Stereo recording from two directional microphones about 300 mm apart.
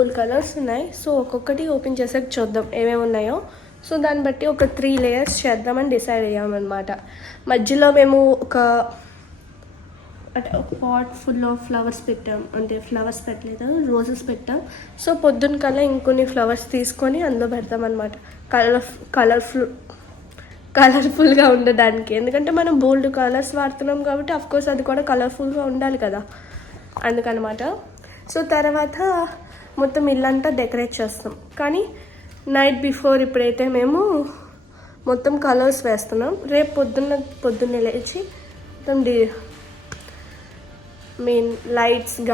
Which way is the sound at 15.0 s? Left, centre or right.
Centre.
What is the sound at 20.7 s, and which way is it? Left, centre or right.
A woman's voice, centre.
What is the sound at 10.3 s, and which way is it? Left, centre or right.
A woman's voice, left.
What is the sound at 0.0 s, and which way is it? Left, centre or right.
A woman's voice, centre.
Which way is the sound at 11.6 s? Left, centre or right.
Left.